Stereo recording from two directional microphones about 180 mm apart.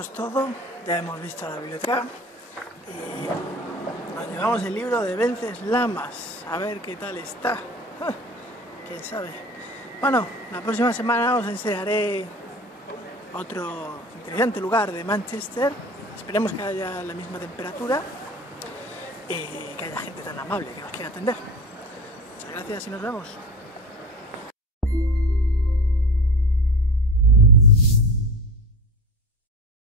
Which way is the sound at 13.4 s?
10° left (ahead or behind).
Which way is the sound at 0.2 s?
10° left (ahead or behind).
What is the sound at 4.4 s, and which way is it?
Speech, 5° left (ahead or behind).